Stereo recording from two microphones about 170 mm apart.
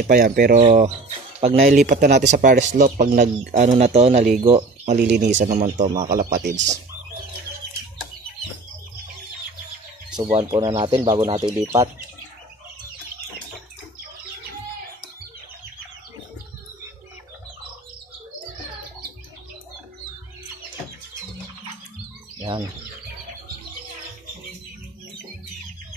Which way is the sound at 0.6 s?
40° right (ahead or behind).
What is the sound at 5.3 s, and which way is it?
Speech, 50° right (ahead or behind).